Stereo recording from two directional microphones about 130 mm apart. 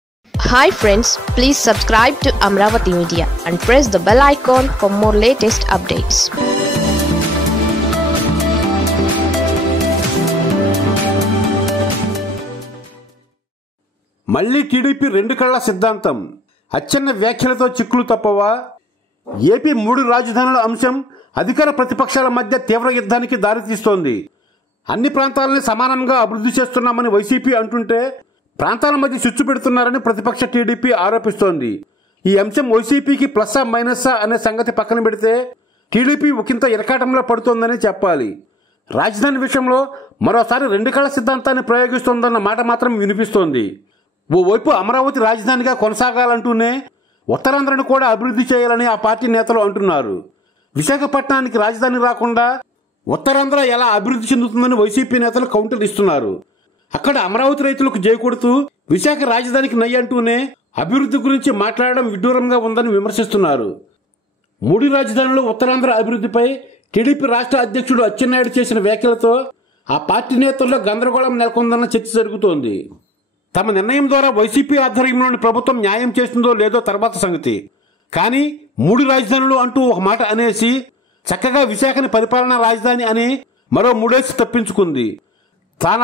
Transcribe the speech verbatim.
Hi friends, please subscribe to Amravati Media and press the bell icon for more latest updates. మళ్ళీ TDP రెండు కళ్ళ సిద్ధాంతం అచ్చన్న వ్యాఖ్యలతో చిక్కులు తప్పవా? ఏపీ మూడు రాజధానుల అంశం అధికార ప్రతిపక్షాల మధ్య తీవ్ర యుద్ధానికి దారితీస్తోంది. అన్ని ప్రాంతాలని సమానంగా అభివృద్ధి చేస్తున్నామని వైసీపీ అంటుంటే ప్రాంతాల మధ్య చిచ్చు పెడుతున్నారని ప్రతిపక్ష టీడీపీ ఆరోపిస్తోంది. ఈ అంశం వైసీపీకి ప్లస్సా మైనస్సా అనే సంగతి పక్కన పెడితే టీడీపీ ఒకంత ఇరకాటంలో పడుతోందని చెప్పాలి. రాజధాని విషయంలో మరోసారి రెండు కళ్ళ సిద్ధాంతాన్ని ప్రయోగిస్తోందన్న మాట మాత్రం వినిపిస్తోంది. ఓవైపు అమరావతి రాజధానిగా కొనసాగాలంటూనే ఉత్తరాంధ్రను కూడా అభివృద్ధి చేయాలని ఆ పార్టీ నేతలు అంటున్నారు. విశాఖపట్నానికి రాజధాని రాకుండా ఉత్తరాంధ్ర ఎలా అభివృద్ధి చెందుతుందని వైసీపీ నేతలు కౌంటర్ ఇస్తున్నారు. అక్కడ అమరావతి రైతులకు జైకొడుతూ విశాఖ రాజధానికి నయ్యి అంటూనే అభివృద్ధి గురించి మాట్లాడడం విడ్డూరంగా ఉందని విమర్శిస్తున్నారు. మూడు రాజధానులు ఉత్తరాంధ్ర అభివృద్ధిపై టీడీపీ రాష్ట్ర అధ్యక్షుడు అచ్చెన్నాయుడు చేసిన వ్యాఖ్యలతో ఆ పార్టీ నేతల్లో గందరగోళం నెలకొందన్న చర్చ జరుగుతోంది. తమ నిర్ణయం ద్వారా వైసీపీ ఆధ్వర్యంలోని ప్రభుత్వం న్యాయం చేస్తుందో లేదో తర్వాత సంగతి. కానీ మూడు రాజధానులు అంటూ ఒక మాట అనేసి చక్కగా విశాఖని పరిపాలనా రాజధాని అని మరో మూడేసి తప్పించుకుంది. తాను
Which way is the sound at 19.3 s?
30° left (ahead or behind).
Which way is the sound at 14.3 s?
50° left (ahead or behind).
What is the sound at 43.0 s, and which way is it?
A man's voice, 40° left (ahead or behind).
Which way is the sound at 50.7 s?
25° left (ahead or behind).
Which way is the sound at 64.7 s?
55° left (ahead or behind).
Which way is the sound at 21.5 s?
35° left (ahead or behind).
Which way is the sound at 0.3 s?
Centre (ahead or behind).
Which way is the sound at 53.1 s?
40° left (ahead or behind).